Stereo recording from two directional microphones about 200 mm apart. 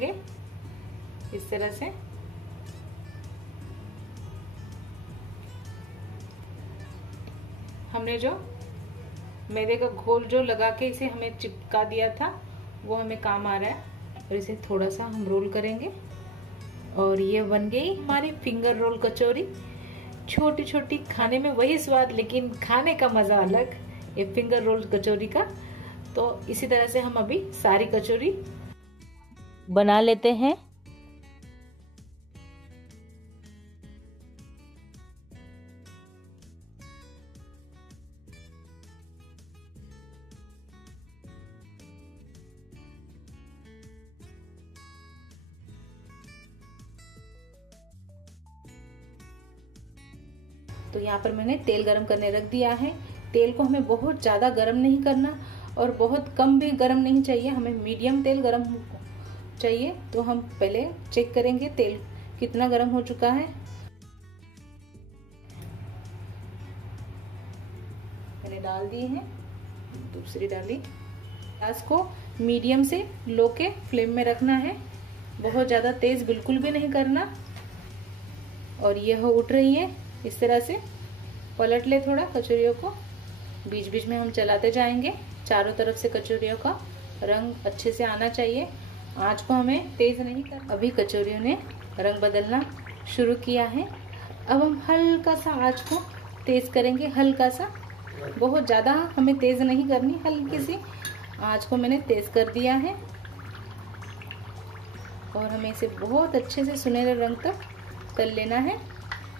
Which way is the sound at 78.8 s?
45° right (ahead or behind).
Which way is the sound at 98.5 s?
45° right (ahead or behind).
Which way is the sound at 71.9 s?
45° right (ahead or behind).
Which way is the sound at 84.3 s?
45° right (ahead or behind).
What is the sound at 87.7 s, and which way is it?
A woman's voice, 45° right (ahead or behind).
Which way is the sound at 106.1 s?
45° right (ahead or behind).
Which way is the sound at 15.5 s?
40° right (ahead or behind).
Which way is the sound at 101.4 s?
45° right (ahead or behind).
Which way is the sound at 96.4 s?
45° right (ahead or behind).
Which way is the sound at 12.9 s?
35° right (ahead or behind).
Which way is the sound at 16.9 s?
35° right (ahead or behind).